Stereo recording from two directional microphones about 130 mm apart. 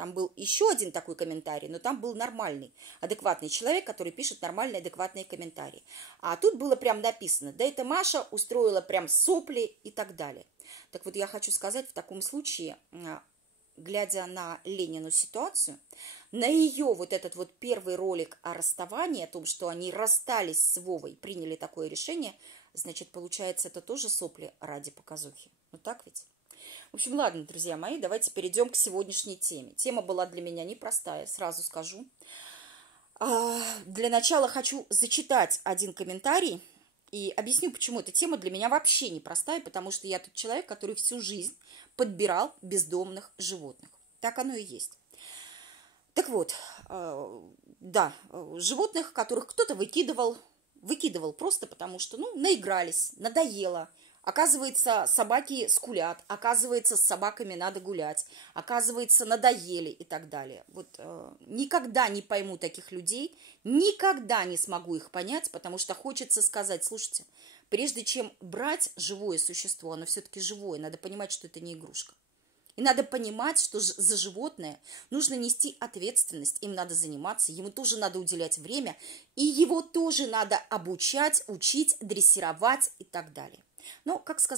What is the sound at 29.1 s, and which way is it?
Speech, 25° right (ahead or behind).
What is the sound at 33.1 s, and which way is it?
A woman's voice, 30° right (ahead or behind).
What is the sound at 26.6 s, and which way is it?
A woman's voice, 30° right (ahead or behind).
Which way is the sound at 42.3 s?
25° right (ahead or behind).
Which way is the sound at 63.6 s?
25° right (ahead or behind).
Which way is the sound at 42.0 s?
25° right (ahead or behind).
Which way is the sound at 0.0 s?
35° right (ahead or behind).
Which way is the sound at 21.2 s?
25° right (ahead or behind).